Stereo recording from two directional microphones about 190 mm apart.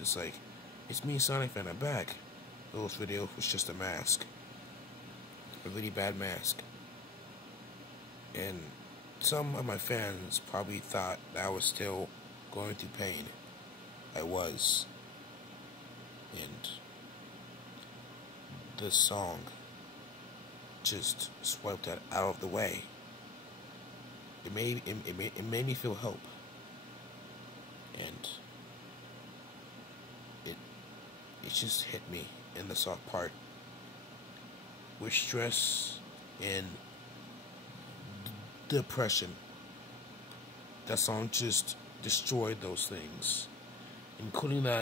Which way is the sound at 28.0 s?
25° left (ahead or behind).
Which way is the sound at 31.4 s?
15° left (ahead or behind).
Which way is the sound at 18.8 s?
20° left (ahead or behind).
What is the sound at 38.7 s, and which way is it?
Speech, 15° left (ahead or behind).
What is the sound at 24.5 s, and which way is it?
Speech, 15° left (ahead or behind).